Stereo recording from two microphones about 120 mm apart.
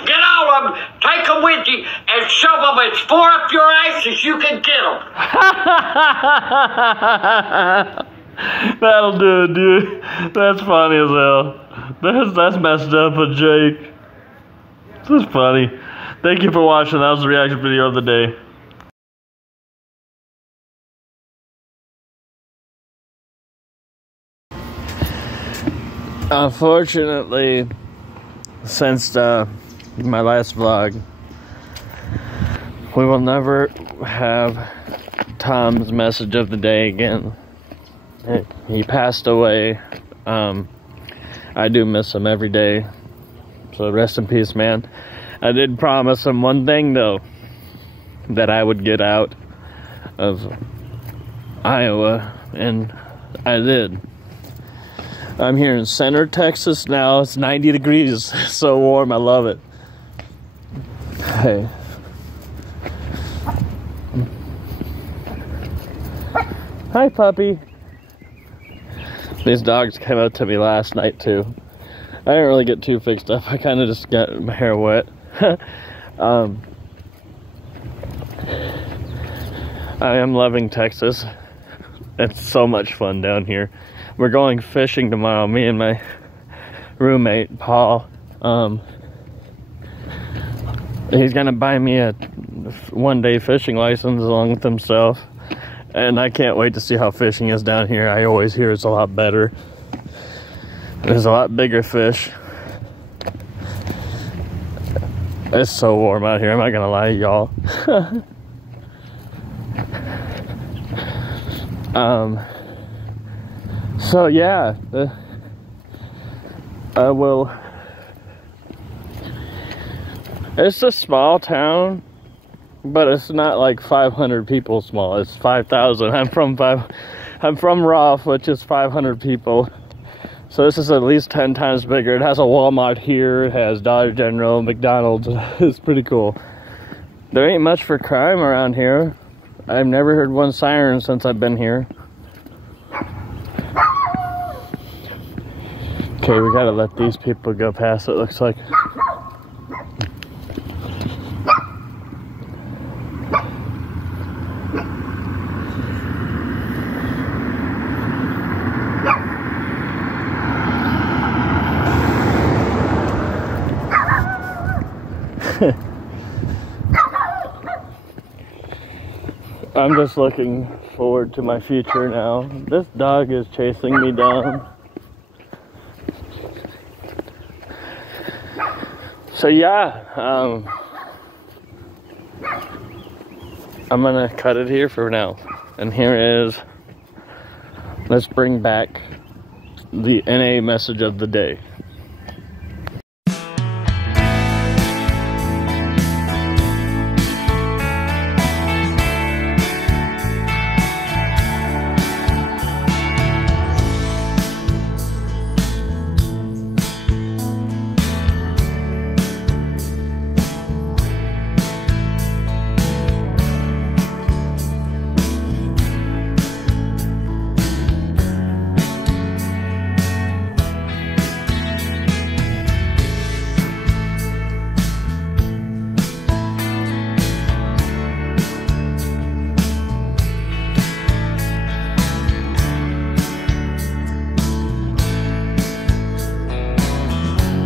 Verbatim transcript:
Get all of them, take them with you, and shove them as far up your ass as you can get them. That'll do it, dude. That's funny as hell. That's, that's messed up with Jake. That's funny. Thank you for watching. That was the reaction video of the day. Unfortunately, since uh, my last vlog, we will never have Tom's message of the day again. He passed away. Um, I do miss him every day. So rest in peace, man. I did promise him one thing, though, that I would get out of Iowa, and I did. I'm here in Center, Texas now. It's ninety degrees. It's so warm. I love it. Hey. Hi, puppy. These dogs came up to me last night, too. I didn't really get too fixed up. I kind of just got my hair wet. um, I am loving Texas. It's so much fun down here. We're going fishing tomorrow, me and my roommate, Paul. Um, he's gonna buy me a one-day fishing license along with himself. And I can't wait to see how fishing is down here. I always hear it's a lot better. There's a lot bigger fish. It's so warm out here, I'm not gonna lie to y'all. um, so yeah, uh, I will. It's a small town, but it's not like five hundred people small. It's five thousand. I'm from five. I'm from Rolfe, which is five hundred people. So this is at least ten times bigger. It has a Walmart here. It has Dollar General, McDonald's. It's pretty cool. There ain't much for crime around here. I've never heard one siren since I've been here. Okay, we gotta let these people go past, it looks like. I'm just looking forward to my future now. This dog is chasing me down. So yeah, um, I'm gonna cut it here for now. And here is, let's bring back the N A message of the day.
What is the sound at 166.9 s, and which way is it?
Dog, centre (ahead or behind).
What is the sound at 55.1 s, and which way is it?
Speech, 30° left (ahead or behind).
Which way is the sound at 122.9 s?
25° left (ahead or behind).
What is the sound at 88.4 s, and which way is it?
Speech, 40° left (ahead or behind).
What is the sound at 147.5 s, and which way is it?
Speech, 25° left (ahead or behind).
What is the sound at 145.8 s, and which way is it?
Speech, 45° left (ahead or behind).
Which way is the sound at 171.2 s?
40° left (ahead or behind).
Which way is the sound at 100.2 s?
40° left (ahead or behind).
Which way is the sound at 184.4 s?
Centre (ahead or behind).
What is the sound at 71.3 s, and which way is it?
Speech, 35° left (ahead or behind).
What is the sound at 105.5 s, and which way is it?
Speech, 35° left (ahead or behind).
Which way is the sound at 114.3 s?
30° left (ahead or behind).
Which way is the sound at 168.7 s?
55° left (ahead or behind).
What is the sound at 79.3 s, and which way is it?
Vehicle, 40° left (ahead or behind).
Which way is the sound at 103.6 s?
40° left (ahead or behind).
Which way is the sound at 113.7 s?
40° left (ahead or behind).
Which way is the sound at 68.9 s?
30° left (ahead or behind).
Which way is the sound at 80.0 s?
20° left (ahead or behind).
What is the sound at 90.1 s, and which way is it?
Vehicle, 40° left (ahead or behind).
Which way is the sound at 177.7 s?
25° left (ahead or behind).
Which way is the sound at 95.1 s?
25° left (ahead or behind).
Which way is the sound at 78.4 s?
45° left (ahead or behind).